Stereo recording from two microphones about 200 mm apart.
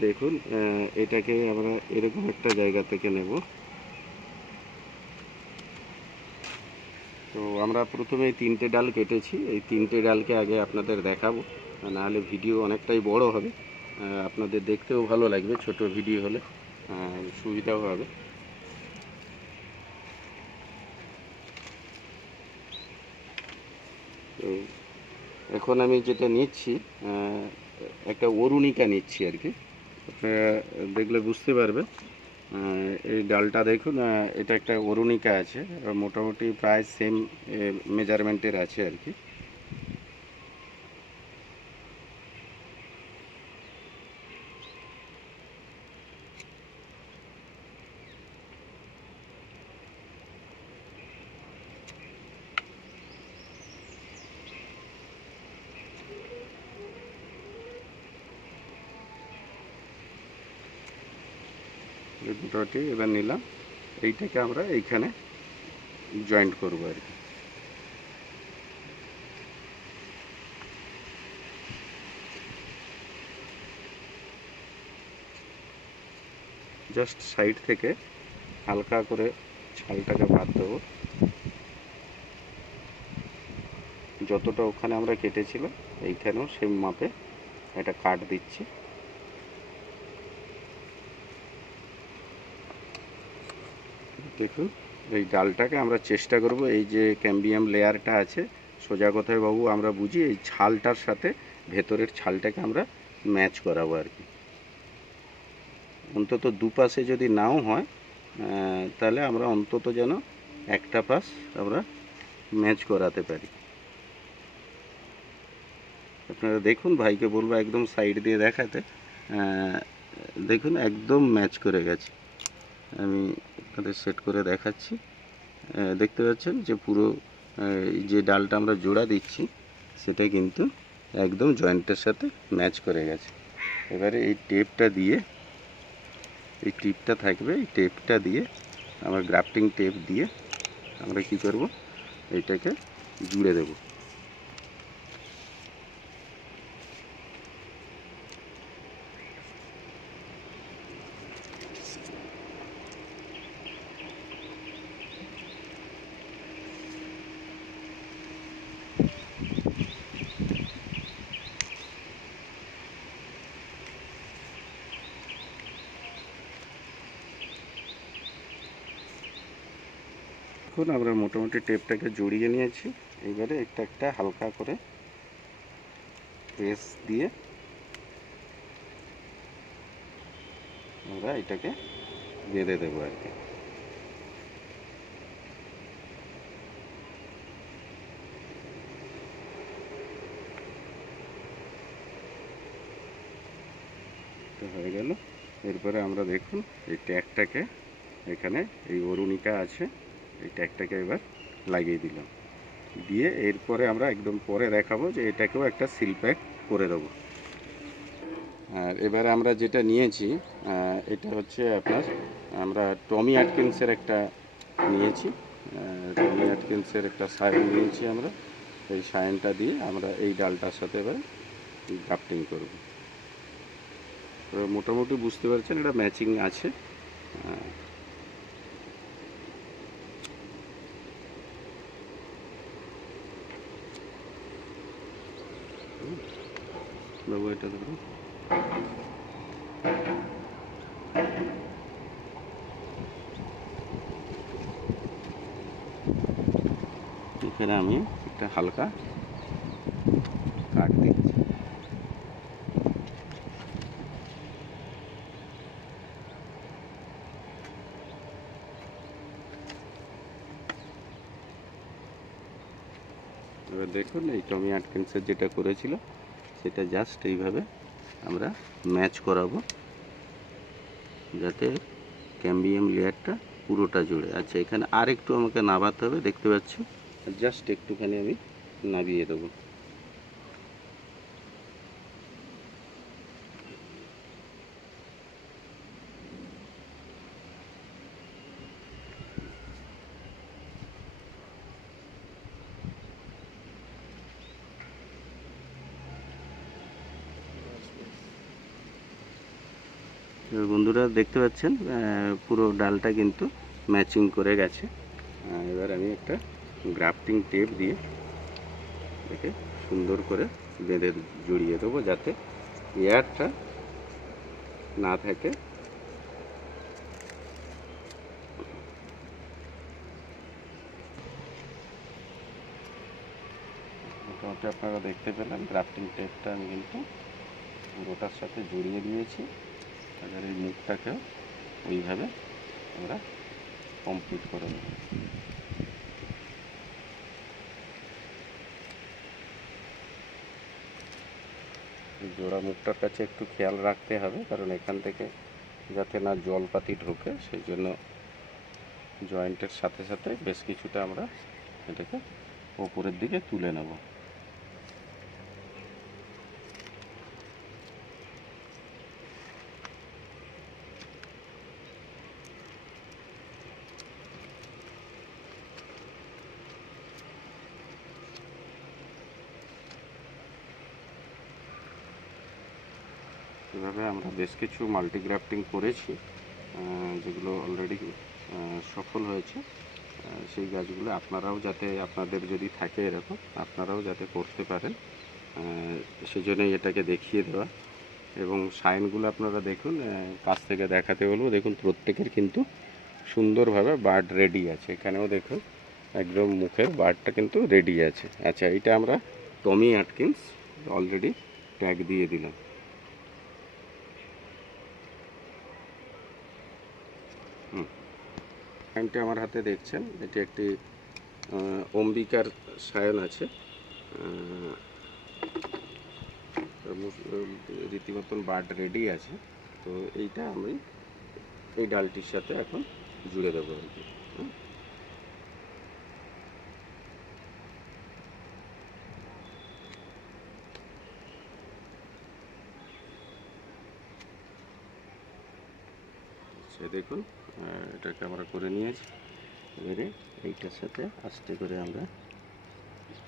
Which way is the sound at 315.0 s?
15° right (ahead or behind).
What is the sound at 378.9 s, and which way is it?
Speech, 10° right (ahead or behind).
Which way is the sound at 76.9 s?
20° right (ahead or behind).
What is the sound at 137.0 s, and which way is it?
Speech, 5° left (ahead or behind).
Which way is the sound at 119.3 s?
10° left (ahead or behind).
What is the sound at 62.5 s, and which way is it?
Speech, 20° right (ahead or behind).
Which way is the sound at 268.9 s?
5° right (ahead or behind).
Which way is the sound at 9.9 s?
40° right (ahead or behind).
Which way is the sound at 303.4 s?
5° right (ahead or behind).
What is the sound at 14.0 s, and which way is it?
Speech, 35° right (ahead or behind).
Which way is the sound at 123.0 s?
15° left (ahead or behind).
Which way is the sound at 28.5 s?
40° right (ahead or behind).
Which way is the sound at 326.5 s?
30° right (ahead or behind).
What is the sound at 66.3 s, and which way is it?
Speech, 20° right (ahead or behind).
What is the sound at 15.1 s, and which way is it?
Speech, 20° right (ahead or behind).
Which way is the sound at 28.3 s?
20° right (ahead or behind).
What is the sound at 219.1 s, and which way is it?
Speech, 25° right (ahead or behind).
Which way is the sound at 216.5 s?
25° right (ahead or behind).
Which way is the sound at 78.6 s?
10° right (ahead or behind).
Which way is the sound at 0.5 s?
35° right (ahead or behind).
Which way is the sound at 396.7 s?
40° right (ahead or behind).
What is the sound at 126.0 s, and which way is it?
Speech, 20° left (ahead or behind).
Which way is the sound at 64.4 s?
15° right (ahead or behind).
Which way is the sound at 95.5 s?
15° right (ahead or behind).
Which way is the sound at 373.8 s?
25° right (ahead or behind).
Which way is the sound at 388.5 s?
30° right (ahead or behind).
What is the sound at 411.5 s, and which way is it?
Speech, 15° right (ahead or behind).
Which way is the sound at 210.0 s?
25° right (ahead or behind).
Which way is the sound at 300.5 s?
10° right (ahead or behind).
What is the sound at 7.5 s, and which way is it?
Speech, 30° right (ahead or behind).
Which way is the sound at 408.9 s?
10° right (ahead or behind).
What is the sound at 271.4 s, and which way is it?
Speech, 10° right (ahead or behind).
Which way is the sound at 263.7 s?
30° right (ahead or behind).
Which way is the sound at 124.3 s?
20° left (ahead or behind).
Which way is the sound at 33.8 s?
35° right (ahead or behind).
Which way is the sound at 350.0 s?
25° right (ahead or behind).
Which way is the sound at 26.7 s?
40° right (ahead or behind).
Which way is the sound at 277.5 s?
30° right (ahead or behind).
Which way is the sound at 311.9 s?
20° right (ahead or behind).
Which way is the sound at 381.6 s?
30° right (ahead or behind).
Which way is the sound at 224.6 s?
25° right (ahead or behind).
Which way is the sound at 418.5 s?
20° right (ahead or behind).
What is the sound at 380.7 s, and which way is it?
Speech, 20° right (ahead or behind).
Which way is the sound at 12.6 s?
35° right (ahead or behind).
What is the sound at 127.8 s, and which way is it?
Speech, 25° left (ahead or behind).